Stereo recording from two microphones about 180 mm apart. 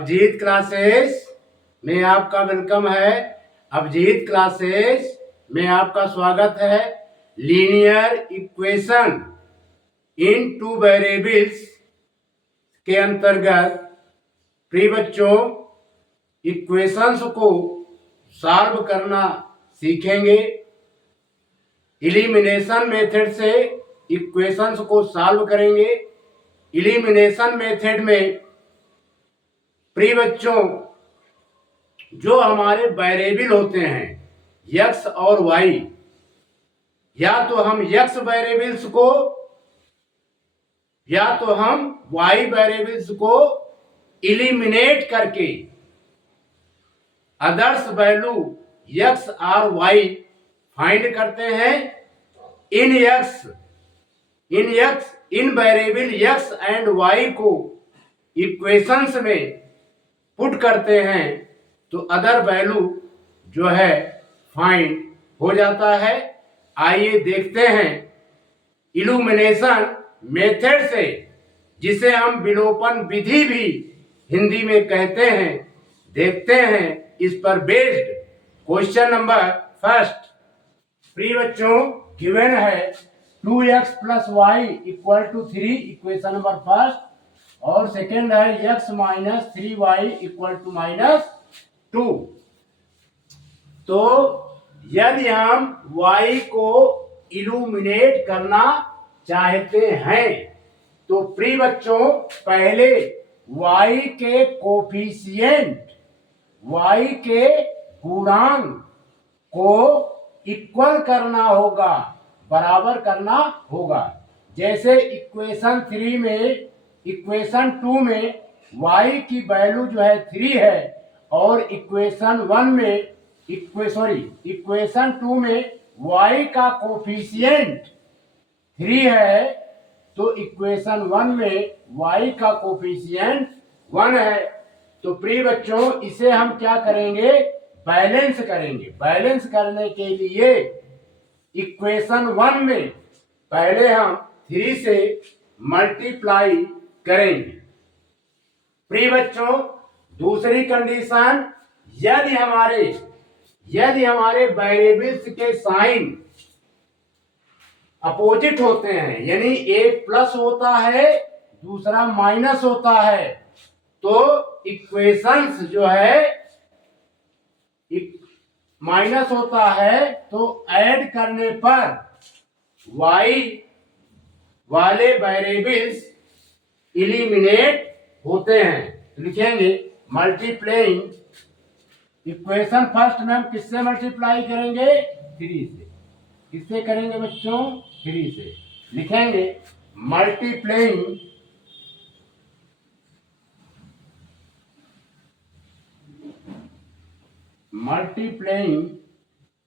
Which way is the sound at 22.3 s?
Centre (ahead or behind).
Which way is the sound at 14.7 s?
Centre (ahead or behind).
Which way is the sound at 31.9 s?
Centre (ahead or behind).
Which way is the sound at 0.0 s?
Centre (ahead or behind).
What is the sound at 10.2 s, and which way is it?
Speech, centre (ahead or behind).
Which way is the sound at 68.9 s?
5° left (ahead or behind).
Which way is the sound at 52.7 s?
Centre (ahead or behind).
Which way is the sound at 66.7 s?
Centre (ahead or behind).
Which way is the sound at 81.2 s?
15° right (ahead or behind).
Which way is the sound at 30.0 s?
Centre (ahead or behind).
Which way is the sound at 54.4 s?
Centre (ahead or behind).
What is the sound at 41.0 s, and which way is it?
Speech, centre (ahead or behind).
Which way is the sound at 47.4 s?
Centre (ahead or behind).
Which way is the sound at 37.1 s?
Centre (ahead or behind).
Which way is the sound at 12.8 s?
Centre (ahead or behind).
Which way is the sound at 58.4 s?
Centre (ahead or behind).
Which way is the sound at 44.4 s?
Centre (ahead or behind).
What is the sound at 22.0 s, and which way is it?
Speech, centre (ahead or behind).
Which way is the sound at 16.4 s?
Centre (ahead or behind).